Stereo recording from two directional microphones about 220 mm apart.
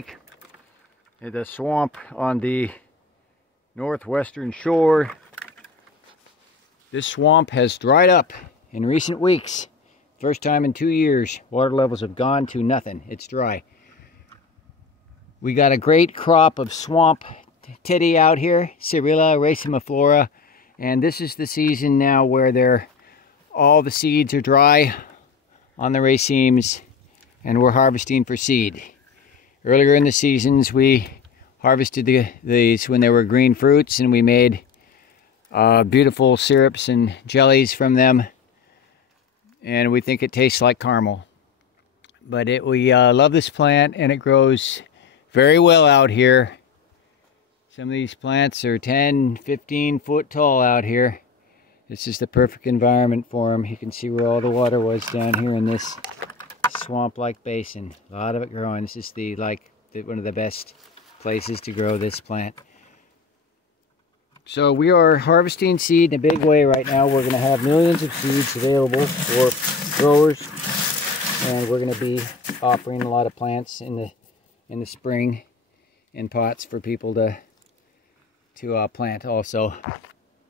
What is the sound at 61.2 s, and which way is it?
Speech, 30° left (ahead or behind).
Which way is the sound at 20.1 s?
40° left (ahead or behind).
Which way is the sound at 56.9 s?
30° left (ahead or behind).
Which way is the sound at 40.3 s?
45° left (ahead or behind).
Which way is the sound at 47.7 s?
60° left (ahead or behind).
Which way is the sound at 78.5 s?
40° left (ahead or behind).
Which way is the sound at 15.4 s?
35° left (ahead or behind).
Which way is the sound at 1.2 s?
5° left (ahead or behind).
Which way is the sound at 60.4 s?
40° left (ahead or behind).